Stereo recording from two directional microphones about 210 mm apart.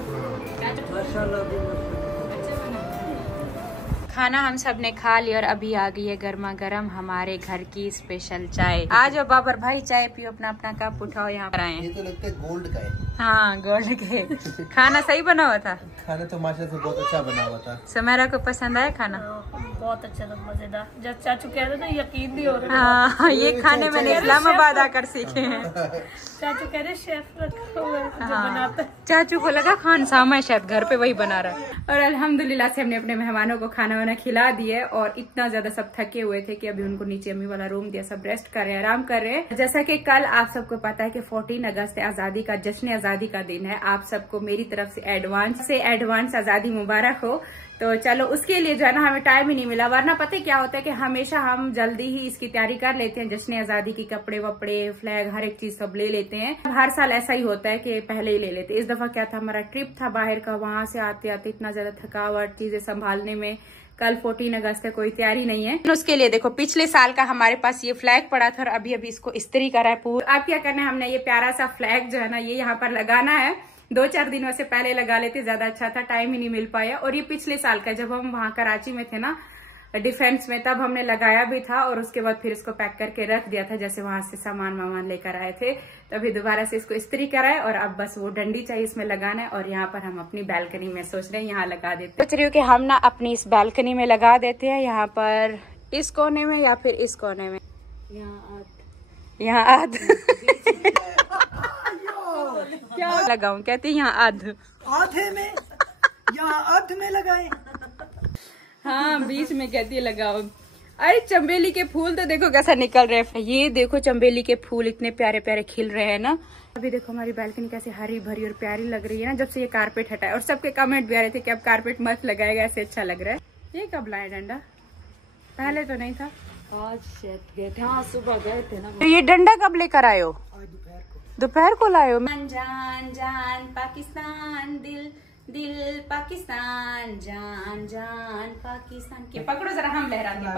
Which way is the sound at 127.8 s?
45° right (ahead or behind).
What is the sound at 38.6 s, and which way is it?
A woman's voice, 10° right (ahead or behind).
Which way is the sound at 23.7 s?
15° right (ahead or behind).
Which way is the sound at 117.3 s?
Centre (ahead or behind).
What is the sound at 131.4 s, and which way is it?
A woman's voice, 15° right (ahead or behind).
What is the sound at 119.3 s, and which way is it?
A woman's voice, 15° right (ahead or behind).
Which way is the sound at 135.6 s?
Centre (ahead or behind).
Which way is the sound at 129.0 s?
5° right (ahead or behind).